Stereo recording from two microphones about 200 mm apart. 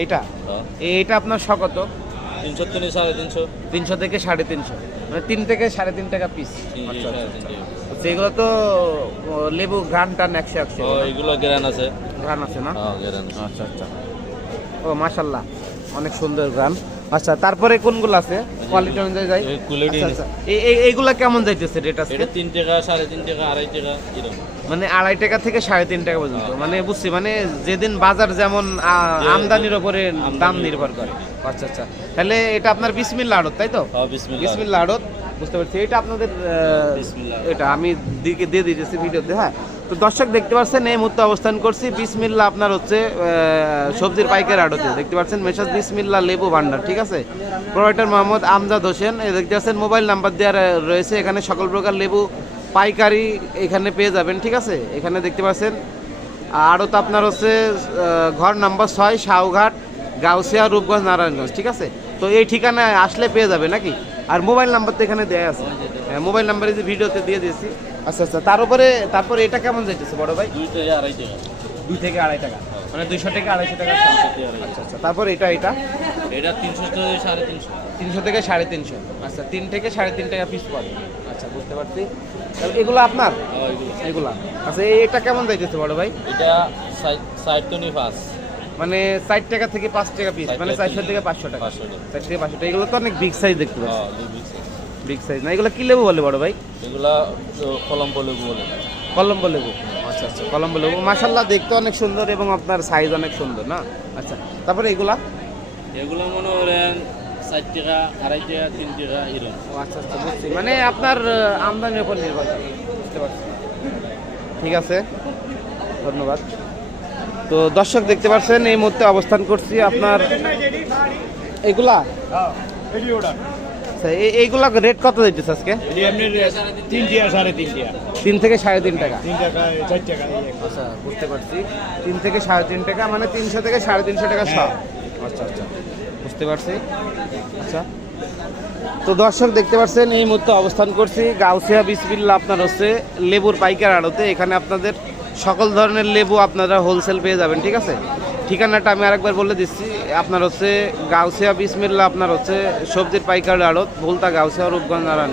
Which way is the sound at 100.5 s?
Centre (ahead or behind).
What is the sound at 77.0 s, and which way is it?
Speech, 50° right (ahead or behind).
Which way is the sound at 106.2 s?
50° right (ahead or behind).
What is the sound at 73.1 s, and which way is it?
A man's voice, 5° right (ahead or behind).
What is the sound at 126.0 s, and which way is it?
A man's voice, 40° left (ahead or behind).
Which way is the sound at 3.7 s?
5° right (ahead or behind).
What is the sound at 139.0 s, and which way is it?
Speech, 15° right (ahead or behind).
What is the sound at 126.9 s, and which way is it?
A man's voice, 35° left (ahead or behind).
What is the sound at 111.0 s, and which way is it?
A man's voice, 10° right (ahead or behind).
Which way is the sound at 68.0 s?
25° right (ahead or behind).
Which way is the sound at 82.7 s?
10° right (ahead or behind).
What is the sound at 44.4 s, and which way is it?
A man's voice, 5° right (ahead or behind).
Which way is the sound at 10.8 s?
30° left (ahead or behind).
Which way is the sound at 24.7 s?
Centre (ahead or behind).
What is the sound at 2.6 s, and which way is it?
A man's voice, 30° left (ahead or behind).